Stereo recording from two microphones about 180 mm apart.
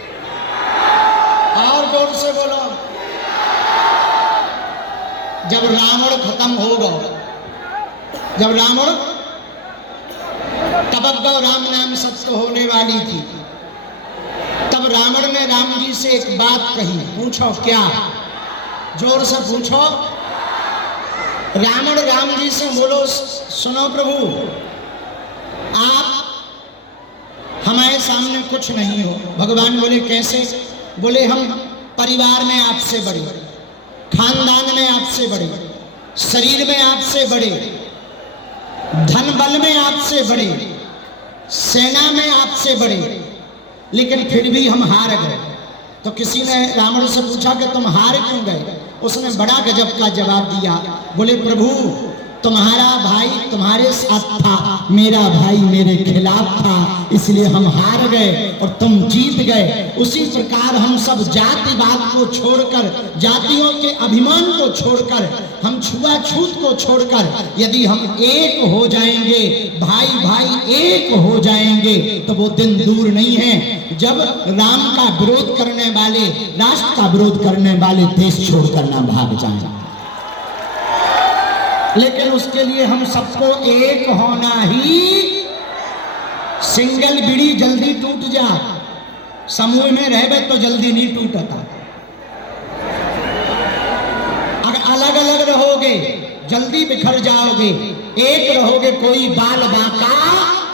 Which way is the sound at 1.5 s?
60° left (ahead or behind).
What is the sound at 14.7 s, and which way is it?
A man's voice, 60° left (ahead or behind).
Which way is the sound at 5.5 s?
60° left (ahead or behind).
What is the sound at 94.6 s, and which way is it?
A man's voice, 70° left (ahead or behind).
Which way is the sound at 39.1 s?
70° left (ahead or behind).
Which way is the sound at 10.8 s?
60° left (ahead or behind).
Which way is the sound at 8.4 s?
60° left (ahead or behind).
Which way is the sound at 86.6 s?
65° left (ahead or behind).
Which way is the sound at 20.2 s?
65° left (ahead or behind).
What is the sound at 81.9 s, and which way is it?
A man's voice, 70° left (ahead or behind).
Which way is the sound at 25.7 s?
70° left (ahead or behind).